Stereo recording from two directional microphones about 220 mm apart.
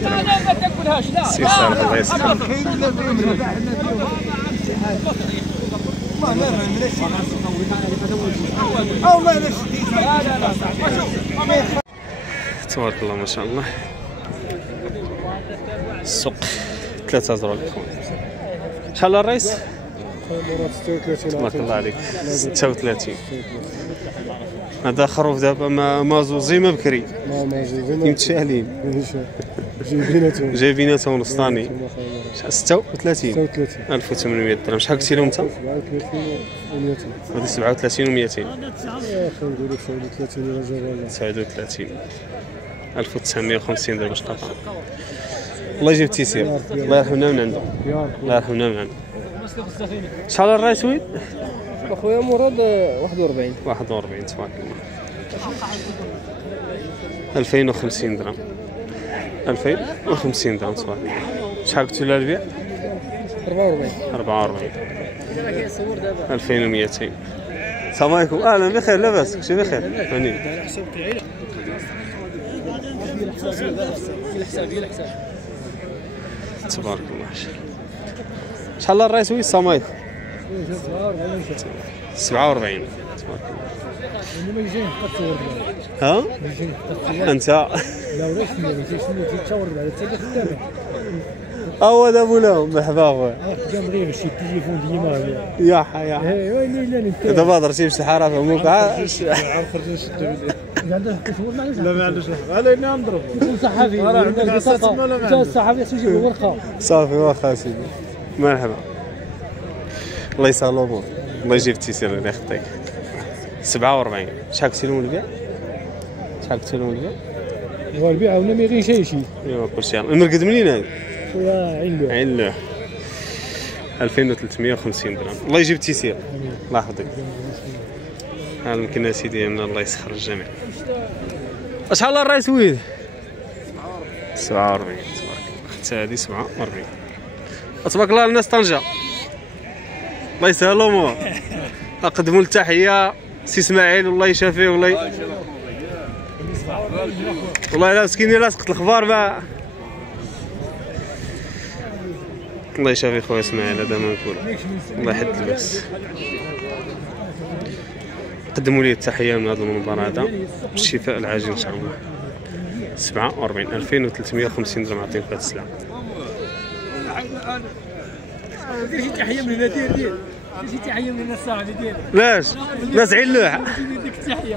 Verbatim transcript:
ما تاكلهاش لا سي صالح الله يسلمك. كاين اللي فيهم ربح حنا فيهم والله ما بغيناش او ما لا شديت لا لا لا تبارك الله ما شاء الله. السوق ثلاثة زرو الاخوان. شحال الرئيس؟ تبارك الله عليك ستة وثلاثين. هذا خروف دابا ما مازوزي ما بكري متشالين جايبيناتهم جايبيناتهم نصطاني. ستة وثلاثين ألف وثمانمية درهم. شحال قلتي لهم انت؟ هذه سبعة وثلاثين ومئتين. تسعة وثلاثين ألف وتسعمية وخمسين درهم باش قطع. الله يجيب التيسير الله يرحمنا من عنده الله يرحمنا من عنده. شحال الرايس وين؟ اخويا مراد واحد وأربعين واحد وأربعين تبارك الله. ألفين وخمسين درهم ألفين وخمسين درهم تبارك الله. شحال قلتوا لها البيع؟ أربعة وأربعين أربعة وأربعين ألفين ومئتين. السلام عليكم. اهلا بخير لاباس كلشي بخير هاني. تبارك الله. شحال الرايس وي؟ السلام عليكم. سبعة وأربعين تبارك الله. ها؟ انت هو دابو لهم مرحبا خويا. يا حيا دابا هضرتي بالصحراء فهموك. لا ما عندوش انا اللي نضرب صحفي راه الصحفي خصو يجيب ورقه صافي واخا سيدي مرحبا. الله يسهل الامور الله يجيب التيسير الله يخطيك. سبعة وأربعين. شحال قلتي لهم البيع؟ شحال قلتي لهم البيع؟ هو البيع ولا ما يغيش شي شي ايوا كلشي. المرقد منين هذا؟ خويا عين لوح عين لوح ألفين وثلاثمية وخمسين درهم. الله يجيب التيسير الله يحفظك. ها المكناسي ديالنا الله يسخر الجميع. شحال الرايس ويد؟ سبعة وأربعين تبارك الله. حتى هذه سبعة وأربعين. تبارك الله الناس طنجة الله يسهل الامور. اقدموا التحيه سي اسماعيل والله يشافيه والله والله الا مسكين لاصقت الاخبار ما الله يشافي خويا اسماعيل هذا ما نقول الله يحد الباس. قدموا لي التحيه من هذا المنبر هذا بالشفاء العاجل ان شاء الله. سبعة وأربعين ألفين وثلاثمية وخمسين درهم عطيهم في هذه السلعه. شي تحيه من هنا دير دير شي تحيه من الصاحبي ديالك. لاش؟ ناس عين لوح. ديك التحيه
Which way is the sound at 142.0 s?
5° left (ahead or behind).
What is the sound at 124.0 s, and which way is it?
Speech, 10° left (ahead or behind).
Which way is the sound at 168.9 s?
70° left (ahead or behind).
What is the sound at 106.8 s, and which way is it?
A man's voice, 10° right (ahead or behind).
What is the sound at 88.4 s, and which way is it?
Speech, 55° left (ahead or behind).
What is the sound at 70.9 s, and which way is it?
Speech, 40° left (ahead or behind).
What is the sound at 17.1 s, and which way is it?
Speech, 5° right (ahead or behind).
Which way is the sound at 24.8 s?
Centre (ahead or behind).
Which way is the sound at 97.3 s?
5° right (ahead or behind).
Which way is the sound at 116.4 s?
25° right (ahead or behind).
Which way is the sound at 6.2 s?
20° left (ahead or behind).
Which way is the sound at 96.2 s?
45° right (ahead or behind).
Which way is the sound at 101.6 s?
50° right (ahead or behind).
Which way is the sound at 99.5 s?
45° right (ahead or behind).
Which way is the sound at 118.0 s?
45° right (ahead or behind).